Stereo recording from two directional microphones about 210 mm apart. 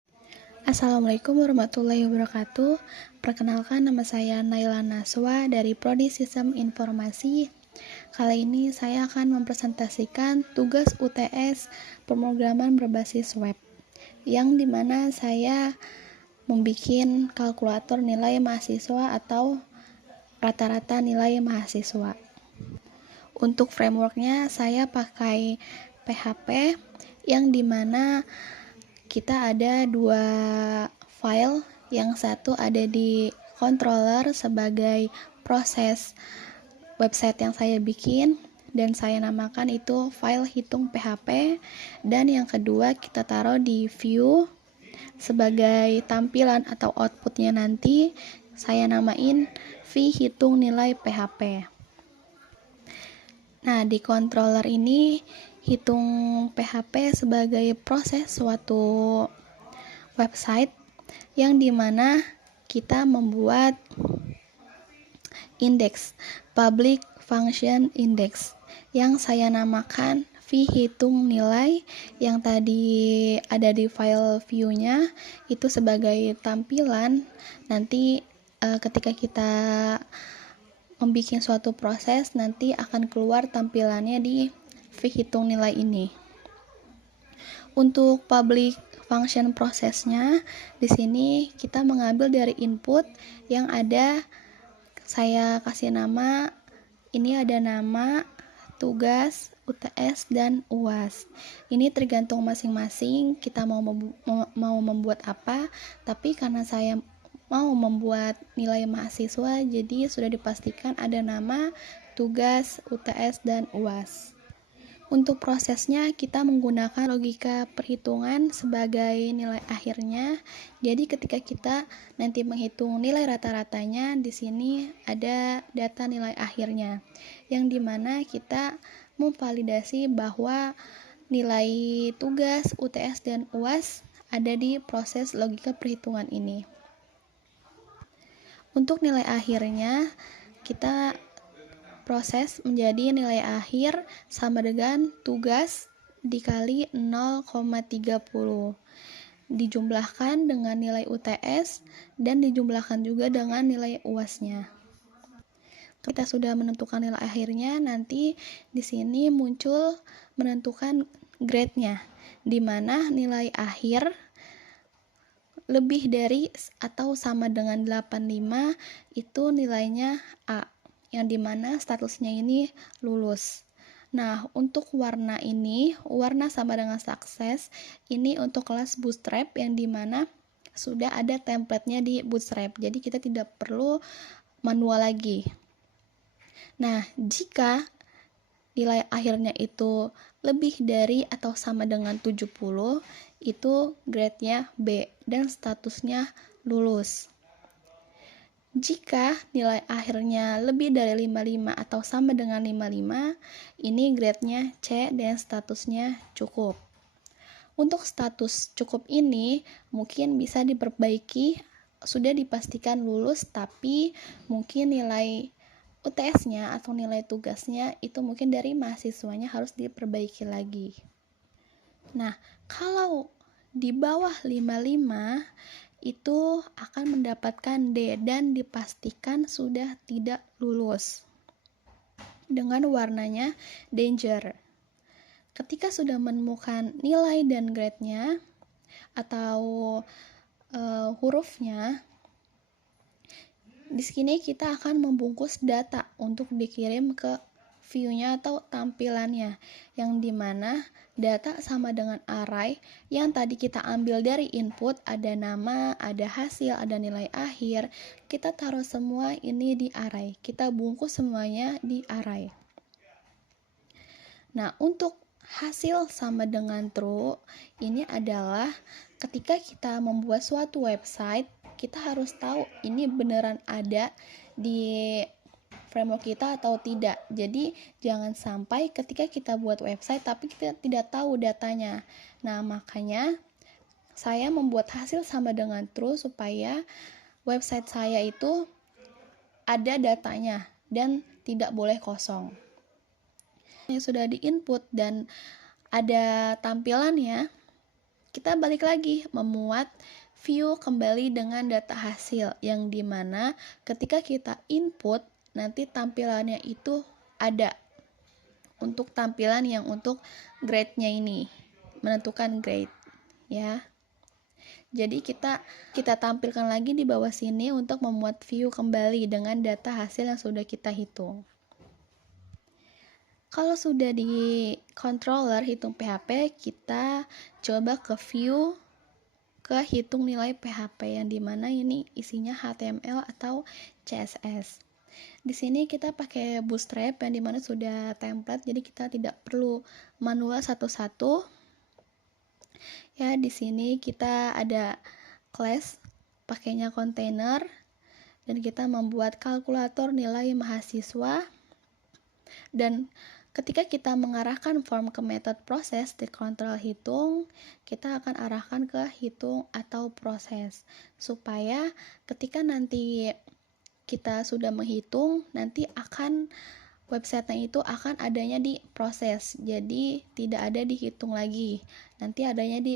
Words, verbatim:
Assalamualaikum warahmatullahi wabarakatuh. Perkenalkan, nama saya Naila Naswa dari Prodi Sistem Informasi. Kali ini saya akan mempresentasikan tugas U T S pemrograman berbasis web, yang dimana saya membuat kalkulator nilai mahasiswa atau rata-rata nilai mahasiswa. Untuk frameworknya saya pakai P H P, yang dimana kita ada dua file, yang satu ada di controller sebagai proses website yang saya bikin dan saya namakan itu file hitung P H P, dan yang kedua kita taruh di view sebagai tampilan atau outputnya nanti saya namain v hitung nilai P H P. Nah, di controller ini hitung P H P sebagai proses suatu website yang dimana kita membuat index, public function index, yang saya namakan v hitung nilai, yang tadi ada di file view-nya itu sebagai tampilan. Nanti uh, ketika kita membuat suatu proses, nanti akan keluar tampilannya di v hitung nilai ini. Untuk public function prosesnya, di sini kita mengambil dari input yang ada, saya kasih nama, ini ada nama, tugas, U T S, dan U A S. Ini tergantung masing-masing kita mau mau membuat apa, tapi karena saya mau membuat nilai mahasiswa, jadi sudah dipastikan ada nama, tugas, U T S, dan U A S. Untuk prosesnya kita menggunakan logika perhitungan sebagai nilai akhirnya. Jadi ketika kita nanti menghitung nilai rata-ratanya, di sini ada data nilai akhirnya, yang dimana kita memvalidasi bahwa nilai tugas, U T S, dan U A S ada di proses logika perhitungan ini. Untuk nilai akhirnya kita proses menjadi nilai akhir sama dengan tugas dikali nol koma tiga puluh, dijumlahkan dengan nilai U T S dan dijumlahkan juga dengan nilai U A S-nya. Kita sudah menentukan nilai akhirnya, nanti di sini muncul menentukan grade-nya, di mana nilai akhir lebih dari atau sama dengan delapan puluh lima itu nilainya A, yang dimana statusnya ini lulus. Nah, untuk warna ini, warna sama dengan sukses, ini untuk kelas Bootstrap, yang dimana sudah ada template-nya di Bootstrap, jadi kita tidak perlu manual lagi. Nah, jika nilai akhirnya itu lebih dari atau sama dengan tujuh puluh, itu grade-nya B dan statusnya lulus. Jika nilai akhirnya lebih dari lima puluh lima atau sama dengan lima puluh lima, ini grade-nya C dan statusnya cukup. Untuk status cukup ini mungkin bisa diperbaiki, sudah dipastikan lulus tapi mungkin nilai U T S-nya atau nilai tugasnya itu mungkin dari mahasiswanya harus diperbaiki lagi. Nah, kalau di bawah lima puluh lima itu akan mendapatkan D dan dipastikan sudah tidak lulus dengan warnanya danger. Ketika sudah menemukan nilai dan grade-nya atau uh, hurufnya, di sini kita akan membungkus data untuk dikirim ke view-nya atau tampilannya, yang dimana data sama dengan array yang tadi kita ambil dari input, ada nama, ada hasil, ada nilai akhir. Kita taruh semua ini di array, kita bungkus semuanya di array. Nah, untuk hasil sama dengan true, ini adalah ketika kita membuat suatu website, kita harus tahu ini beneran ada di framework kita atau tidak. Jadi jangan sampai ketika kita buat website tapi kita tidak tahu datanya. Nah, makanya saya membuat hasil sama dengan true supaya website saya itu ada datanya dan tidak boleh kosong. Yang sudah di-input dan ada tampilannya, kita balik lagi memuat view kembali dengan data hasil, yang dimana ketika kita input nanti tampilannya itu ada untuk tampilan yang untuk grade-nya ini, menentukan grade ya. Jadi kita kita tampilkan lagi di bawah sini untuk memuat view kembali dengan data hasil yang sudah kita hitung. Kalau sudah di controller hitung P H P, kita coba ke view, ke hitung nilai P H P, yang dimana ini isinya H T M L atau C S S. Di sini kita pakai Bootstrap yang dimana sudah template, jadi kita tidak perlu manual satu-satu. Ya, di sini kita ada class, pakainya container, dan kita membuat kalkulator nilai mahasiswa. Dan ketika kita mengarahkan form ke method proses di kontrol hitung, kita akan arahkan ke hitung atau proses, supaya ketika nanti kita sudah menghitung, nanti akan website-nya itu akan adanya di proses, jadi tidak ada dihitung lagi, nanti adanya di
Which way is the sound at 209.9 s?
40° right (ahead or behind).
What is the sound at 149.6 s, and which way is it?
Speech, 50° right (ahead or behind).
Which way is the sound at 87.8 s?
50° right (ahead or behind).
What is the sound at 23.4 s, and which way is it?
Speech, 50° right (ahead or behind).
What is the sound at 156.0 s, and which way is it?
Speech, 45° right (ahead or behind).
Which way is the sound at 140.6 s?
50° right (ahead or behind).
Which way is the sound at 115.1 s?
45° right (ahead or behind).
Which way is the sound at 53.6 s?
45° right (ahead or behind).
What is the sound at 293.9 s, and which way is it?
Speech, 45° right (ahead or behind).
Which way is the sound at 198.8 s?
45° right (ahead or behind).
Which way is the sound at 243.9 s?
45° right (ahead or behind).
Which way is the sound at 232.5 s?
45° right (ahead or behind).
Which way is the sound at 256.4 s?
45° right (ahead or behind).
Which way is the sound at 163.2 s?
50° right (ahead or behind).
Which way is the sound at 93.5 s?
45° right (ahead or behind).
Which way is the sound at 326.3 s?
50° right (ahead or behind).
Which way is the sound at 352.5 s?
55° right (ahead or behind).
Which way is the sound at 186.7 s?
45° right (ahead or behind).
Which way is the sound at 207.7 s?
40° right (ahead or behind).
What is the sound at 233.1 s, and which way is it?
Speech, 45° right (ahead or behind).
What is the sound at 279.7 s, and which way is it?
A woman's voice, 40° right (ahead or behind).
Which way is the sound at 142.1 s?
50° right (ahead or behind).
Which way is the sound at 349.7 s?
55° right (ahead or behind).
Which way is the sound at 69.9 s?
45° right (ahead or behind).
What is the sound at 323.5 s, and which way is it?
Speech, 55° right (ahead or behind).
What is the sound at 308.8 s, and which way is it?
Speech, 50° right (ahead or behind).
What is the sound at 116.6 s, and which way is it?
A woman's voice, 40° right (ahead or behind).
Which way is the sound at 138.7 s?
50° right (ahead or behind).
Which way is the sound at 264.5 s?
45° right (ahead or behind).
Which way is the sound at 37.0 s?
45° right (ahead or behind).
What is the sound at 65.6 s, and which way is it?
Speech, 50° right (ahead or behind).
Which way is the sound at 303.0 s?
50° right (ahead or behind).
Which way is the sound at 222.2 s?
45° right (ahead or behind).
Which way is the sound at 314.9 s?
50° right (ahead or behind).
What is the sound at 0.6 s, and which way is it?
Speech, 45° right (ahead or behind).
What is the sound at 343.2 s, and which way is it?
Speech, 55° right (ahead or behind).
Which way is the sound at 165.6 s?
50° right (ahead or behind).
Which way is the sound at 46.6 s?
50° right (ahead or behind).